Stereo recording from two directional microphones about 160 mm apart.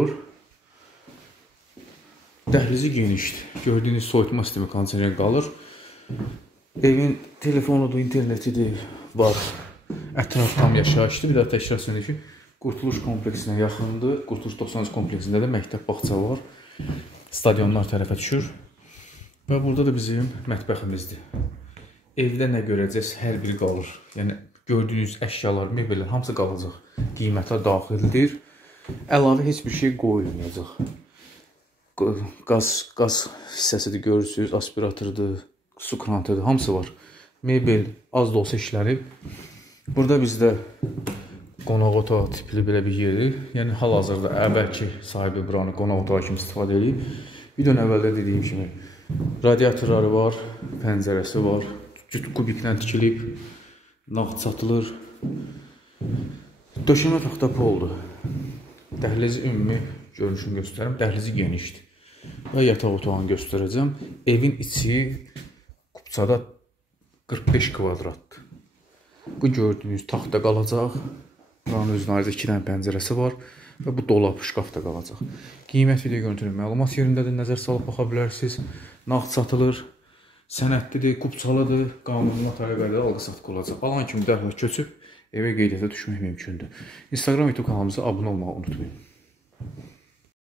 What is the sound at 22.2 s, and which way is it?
Speech, 45° left (ahead or behind).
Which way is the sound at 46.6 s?
35° left (ahead or behind).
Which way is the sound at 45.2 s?
35° left (ahead or behind).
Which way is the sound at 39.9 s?
20° left (ahead or behind).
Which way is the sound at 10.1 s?
15° left (ahead or behind).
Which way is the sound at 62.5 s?
45° left (ahead or behind).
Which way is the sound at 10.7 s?
30° left (ahead or behind).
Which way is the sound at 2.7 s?
45° left (ahead or behind).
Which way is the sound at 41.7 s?
25° left (ahead or behind).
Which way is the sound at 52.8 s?
50° left (ahead or behind).